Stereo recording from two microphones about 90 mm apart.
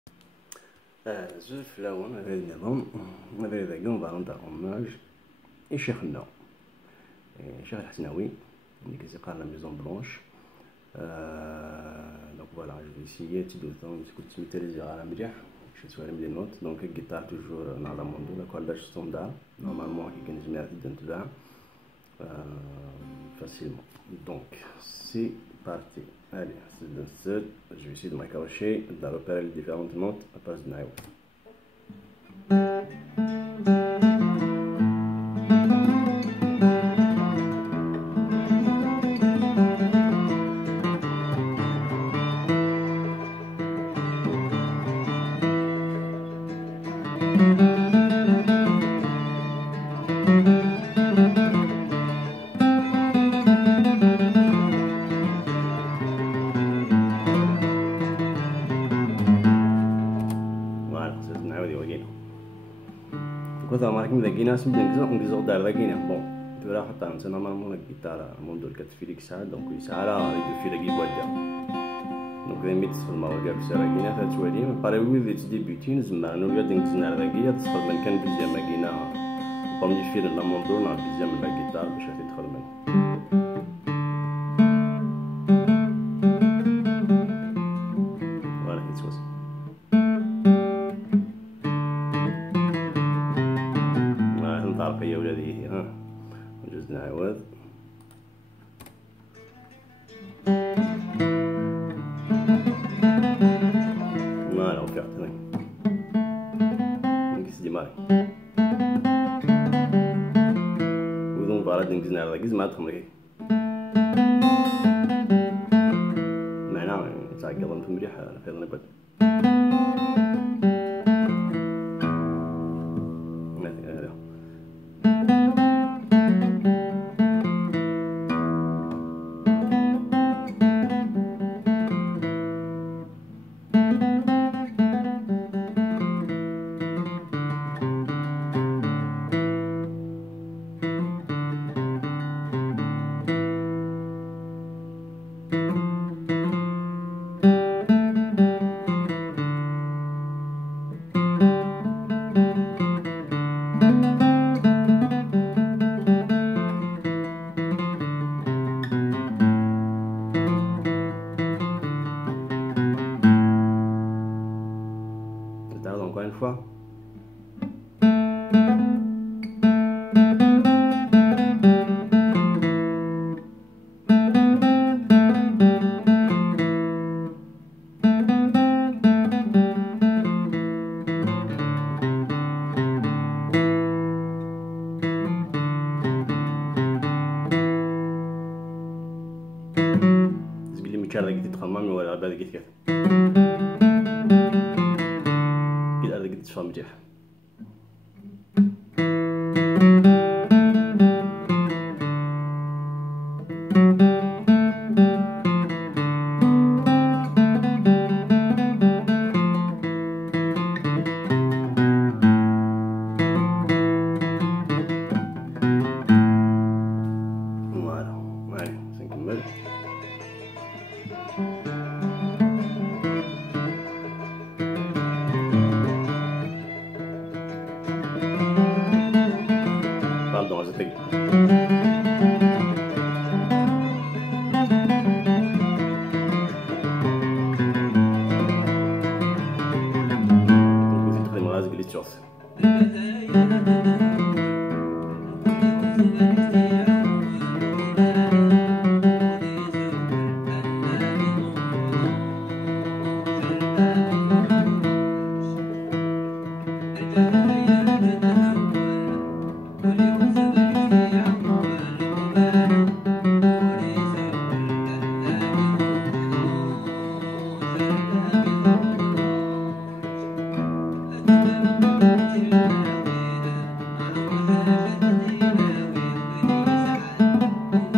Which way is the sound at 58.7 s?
35° left (ahead or behind).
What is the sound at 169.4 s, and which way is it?
Music, 25° left (ahead or behind).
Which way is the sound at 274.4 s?
25° left (ahead or behind).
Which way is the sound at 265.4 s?
30° left (ahead or behind).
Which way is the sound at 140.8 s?
30° left (ahead or behind).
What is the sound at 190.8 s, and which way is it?
Speech, 10° left (ahead or behind).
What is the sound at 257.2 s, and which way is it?
Music, 35° left (ahead or behind).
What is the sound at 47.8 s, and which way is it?
Music, 35° left (ahead or behind).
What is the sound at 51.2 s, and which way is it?
Music, 35° left (ahead or behind).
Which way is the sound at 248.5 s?
25° left (ahead or behind).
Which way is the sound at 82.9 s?
30° left (ahead or behind).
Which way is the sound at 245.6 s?
20° left (ahead or behind).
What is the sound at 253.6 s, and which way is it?
Music, 35° left (ahead or behind).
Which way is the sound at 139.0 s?
25° left (ahead or behind).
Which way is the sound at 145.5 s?
25° left (ahead or behind).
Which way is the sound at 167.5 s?
25° left (ahead or behind).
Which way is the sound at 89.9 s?
25° left (ahead or behind).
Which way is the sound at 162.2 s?
30° left (ahead or behind).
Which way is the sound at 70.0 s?
15° left (ahead or behind).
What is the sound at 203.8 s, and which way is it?
Music, 25° left (ahead or behind).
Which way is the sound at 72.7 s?
15° left (ahead or behind).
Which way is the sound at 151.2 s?
25° left (ahead or behind).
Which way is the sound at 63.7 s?
10° left (ahead or behind).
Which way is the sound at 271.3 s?
30° left (ahead or behind).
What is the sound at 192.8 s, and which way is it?
Music, 25° left (ahead or behind).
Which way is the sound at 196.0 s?
10° left (ahead or behind).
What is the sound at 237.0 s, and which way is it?
Music, 25° left (ahead or behind).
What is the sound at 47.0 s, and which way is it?
Music, 25° left (ahead or behind).